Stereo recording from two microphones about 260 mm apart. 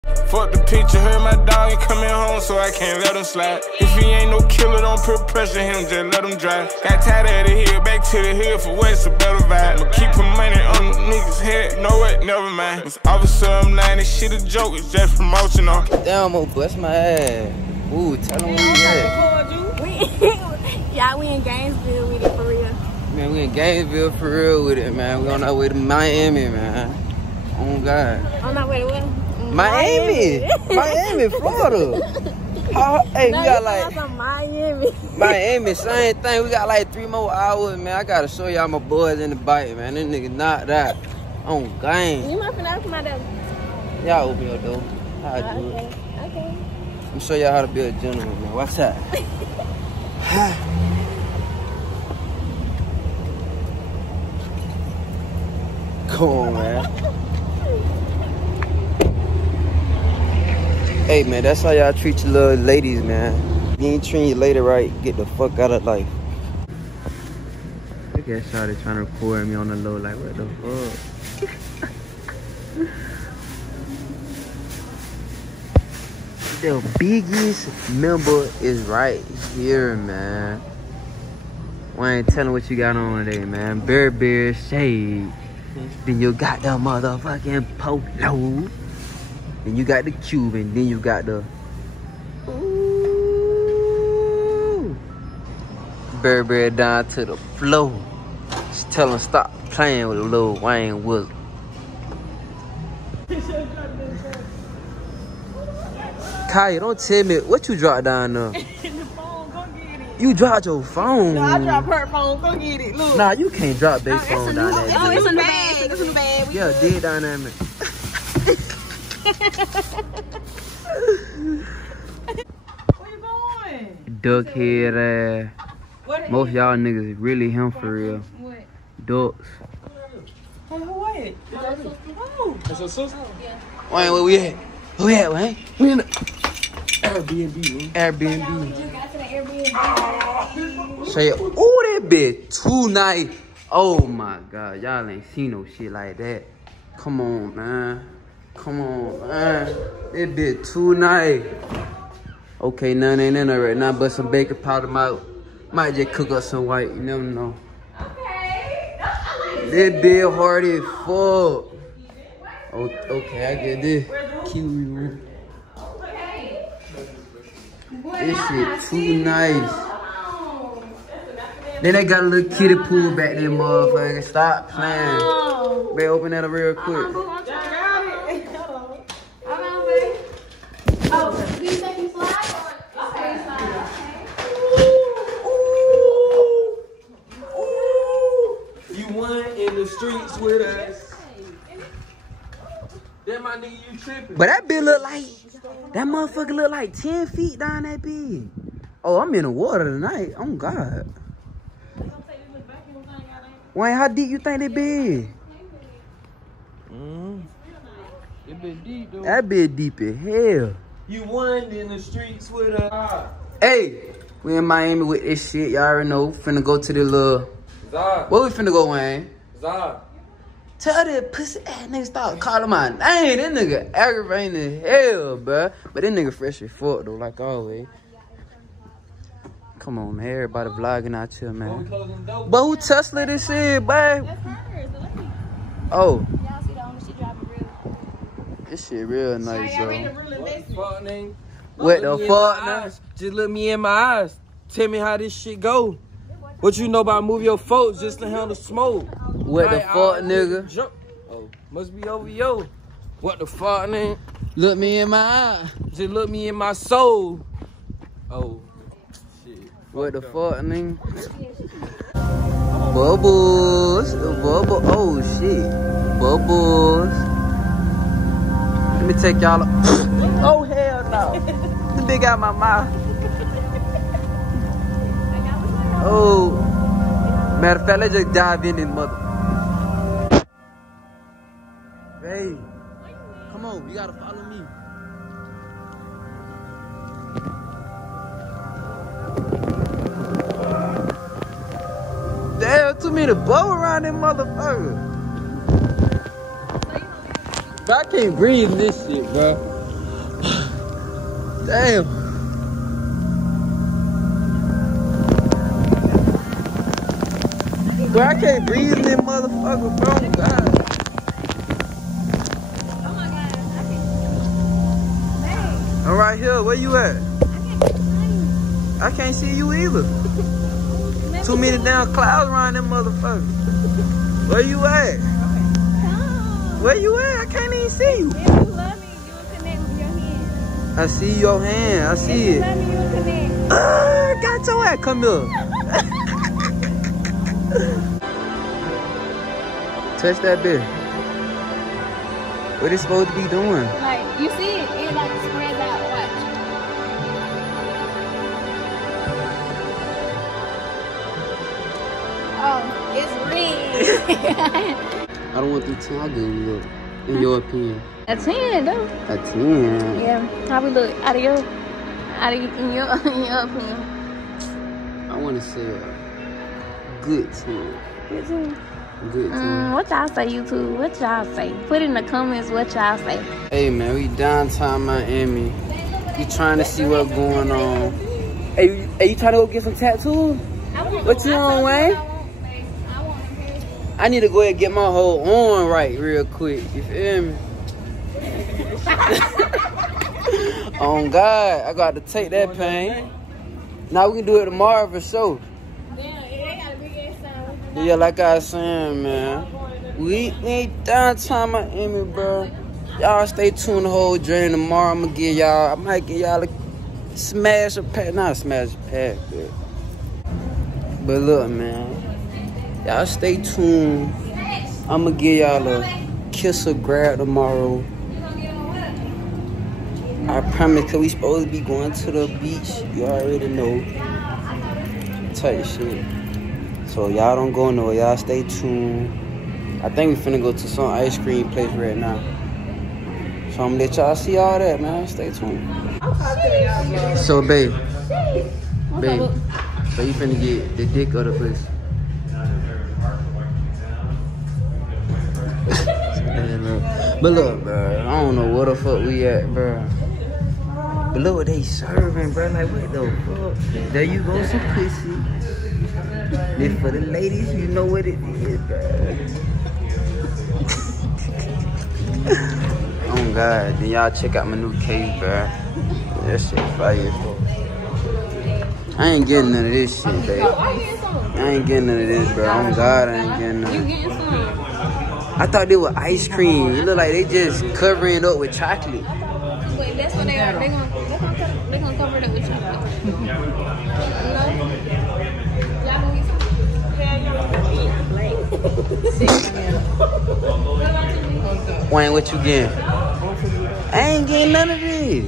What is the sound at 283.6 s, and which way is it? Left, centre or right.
Speech, centre.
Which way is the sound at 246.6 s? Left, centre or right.
Right.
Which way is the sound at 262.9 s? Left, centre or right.
Centre.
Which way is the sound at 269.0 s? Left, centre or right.
Centre.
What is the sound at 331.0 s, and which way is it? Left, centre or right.
Speech, centre.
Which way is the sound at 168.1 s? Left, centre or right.
Centre.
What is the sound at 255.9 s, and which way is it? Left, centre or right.
Speech, centre.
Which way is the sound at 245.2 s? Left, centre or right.
Right.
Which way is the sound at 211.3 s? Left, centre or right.
Right.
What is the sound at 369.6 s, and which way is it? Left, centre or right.
A woman's voice, centre.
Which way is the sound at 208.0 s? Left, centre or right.
Centre.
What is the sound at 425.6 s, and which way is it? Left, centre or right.
Speech, centre.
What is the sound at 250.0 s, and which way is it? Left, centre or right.
Speech, centre.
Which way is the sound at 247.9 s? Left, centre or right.
Right.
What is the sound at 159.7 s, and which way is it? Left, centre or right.
Speech, centre.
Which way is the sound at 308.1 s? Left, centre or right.
Centre.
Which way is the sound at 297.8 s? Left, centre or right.
Centre.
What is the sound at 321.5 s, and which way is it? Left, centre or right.
A man's voice, centre.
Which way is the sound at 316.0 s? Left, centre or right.
Centre.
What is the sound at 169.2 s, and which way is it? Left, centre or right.
Speech, centre.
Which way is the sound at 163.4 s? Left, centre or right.
Right.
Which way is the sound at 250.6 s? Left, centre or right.
Left.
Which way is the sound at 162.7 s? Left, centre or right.
Centre.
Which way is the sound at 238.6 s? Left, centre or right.
Centre.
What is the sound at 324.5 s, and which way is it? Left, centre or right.
A man's voice, centre.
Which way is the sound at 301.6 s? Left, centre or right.
Centre.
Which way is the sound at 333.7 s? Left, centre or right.
Centre.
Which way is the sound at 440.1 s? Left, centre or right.
Centre.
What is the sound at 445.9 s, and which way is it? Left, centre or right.
Chuckle, centre.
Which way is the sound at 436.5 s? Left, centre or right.
Right.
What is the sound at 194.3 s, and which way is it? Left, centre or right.
A woman's voice, centre.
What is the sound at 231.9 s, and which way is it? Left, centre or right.
Speech, right.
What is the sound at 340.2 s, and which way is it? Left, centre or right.
Speech, centre.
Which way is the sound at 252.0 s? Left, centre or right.
Centre.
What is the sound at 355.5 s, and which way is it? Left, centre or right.
A man's voice, right.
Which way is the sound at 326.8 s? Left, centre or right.
Centre.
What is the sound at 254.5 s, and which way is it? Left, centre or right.
Speech, centre.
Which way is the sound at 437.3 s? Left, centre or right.
Centre.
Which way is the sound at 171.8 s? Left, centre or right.
Centre.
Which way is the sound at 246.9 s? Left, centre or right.
Centre.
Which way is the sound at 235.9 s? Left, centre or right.
Centre.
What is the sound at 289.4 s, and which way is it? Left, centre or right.
Music, centre.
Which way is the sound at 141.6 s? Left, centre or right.
Centre.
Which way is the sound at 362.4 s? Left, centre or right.
Centre.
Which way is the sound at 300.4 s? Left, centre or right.
Right.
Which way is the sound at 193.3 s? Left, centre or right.
Centre.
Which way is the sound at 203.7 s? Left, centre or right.
Centre.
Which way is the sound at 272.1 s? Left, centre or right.
Centre.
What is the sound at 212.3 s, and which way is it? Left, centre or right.
A man's voice, right.